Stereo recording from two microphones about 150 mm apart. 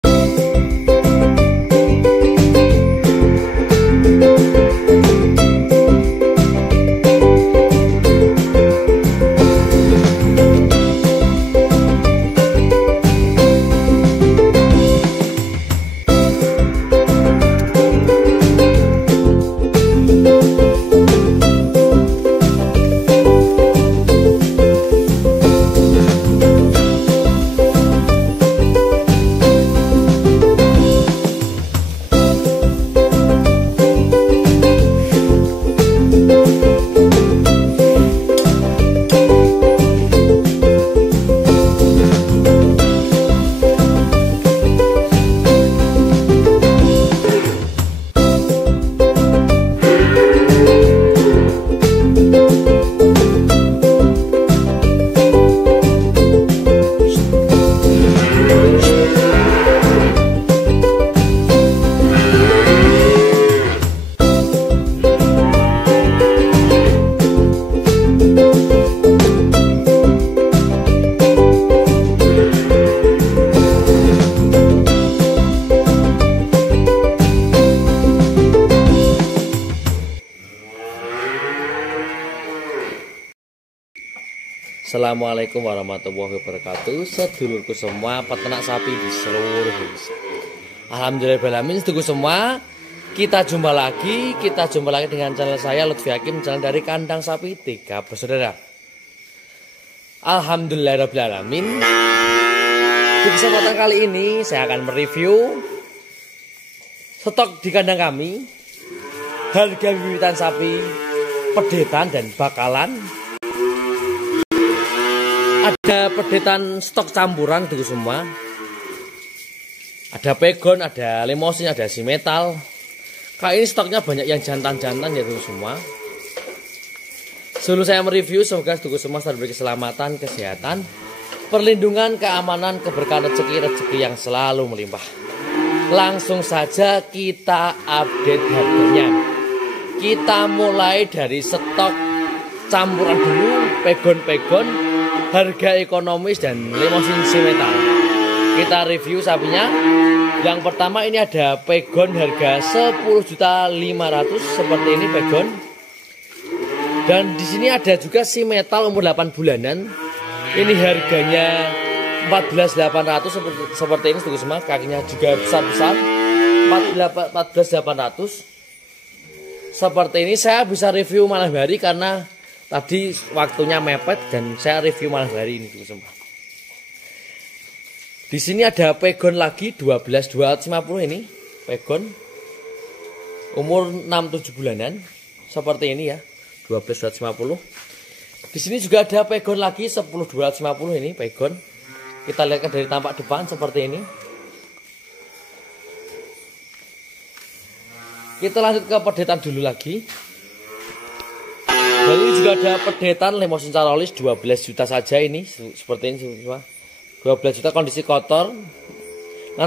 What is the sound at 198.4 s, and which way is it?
Speech, 5° left (ahead or behind).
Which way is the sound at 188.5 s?
5° left (ahead or behind).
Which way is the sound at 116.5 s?
15° left (ahead or behind).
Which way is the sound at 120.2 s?
5° left (ahead or behind).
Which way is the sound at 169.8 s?
10° right (ahead or behind).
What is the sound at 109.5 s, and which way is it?
Speech, 15° right (ahead or behind).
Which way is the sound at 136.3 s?
Centre (ahead or behind).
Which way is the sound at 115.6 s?
10° left (ahead or behind).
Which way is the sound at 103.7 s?
20° right (ahead or behind).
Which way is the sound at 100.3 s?
10° right (ahead or behind).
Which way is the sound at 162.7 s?
Centre (ahead or behind).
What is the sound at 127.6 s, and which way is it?
Speech, 5° left (ahead or behind).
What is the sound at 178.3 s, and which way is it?
A man's voice, 15° right (ahead or behind).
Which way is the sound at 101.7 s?
5° left (ahead or behind).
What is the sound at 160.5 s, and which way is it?
A man's voice, centre (ahead or behind).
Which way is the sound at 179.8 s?
5° left (ahead or behind).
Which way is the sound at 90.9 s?
Centre (ahead or behind).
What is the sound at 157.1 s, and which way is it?
Speech, 10° right (ahead or behind).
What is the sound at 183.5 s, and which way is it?
Speech, 10° left (ahead or behind).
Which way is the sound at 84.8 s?
5° right (ahead or behind).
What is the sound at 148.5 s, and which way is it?
A man's voice, centre (ahead or behind).